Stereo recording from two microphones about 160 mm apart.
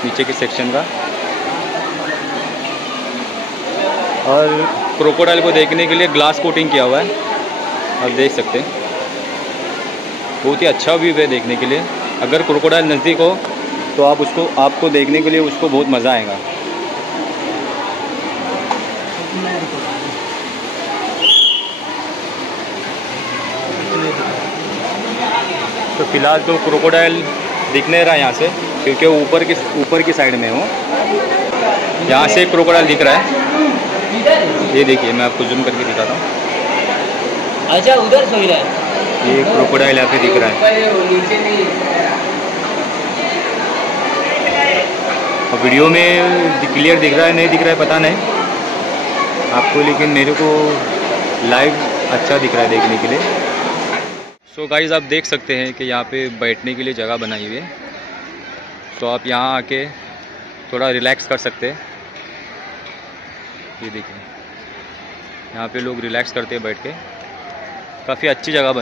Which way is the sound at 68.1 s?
Centre (ahead or behind).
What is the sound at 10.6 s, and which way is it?
Speech, centre (ahead or behind).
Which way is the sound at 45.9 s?
5° right (ahead or behind).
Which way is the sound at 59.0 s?
5° right (ahead or behind).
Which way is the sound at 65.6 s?
5° right (ahead or behind).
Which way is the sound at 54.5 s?
5° right (ahead or behind).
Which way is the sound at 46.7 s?
Centre (ahead or behind).